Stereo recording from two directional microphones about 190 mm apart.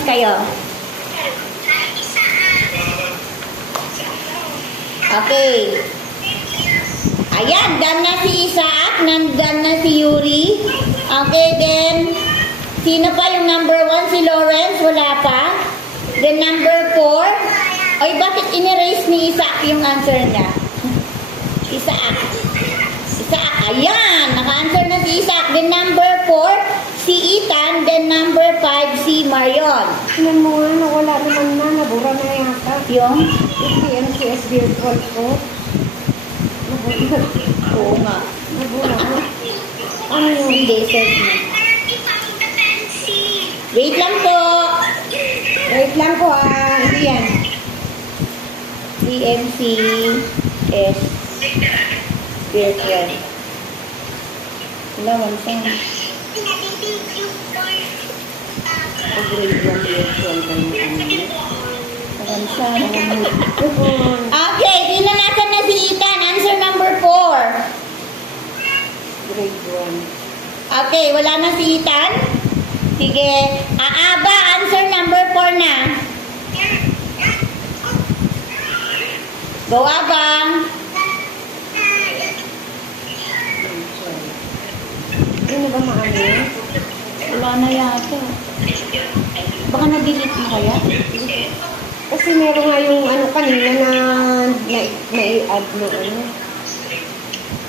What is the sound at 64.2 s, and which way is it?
Child singing, 25° left (ahead or behind).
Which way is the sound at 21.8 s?
25° left (ahead or behind).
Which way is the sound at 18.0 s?
25° left (ahead or behind).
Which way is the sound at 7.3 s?
30° left (ahead or behind).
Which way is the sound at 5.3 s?
25° left (ahead or behind).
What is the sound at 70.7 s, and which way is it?
A woman's voice, 25° left (ahead or behind).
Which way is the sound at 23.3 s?
25° left (ahead or behind).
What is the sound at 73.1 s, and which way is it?
A woman's voice, 30° left (ahead or behind).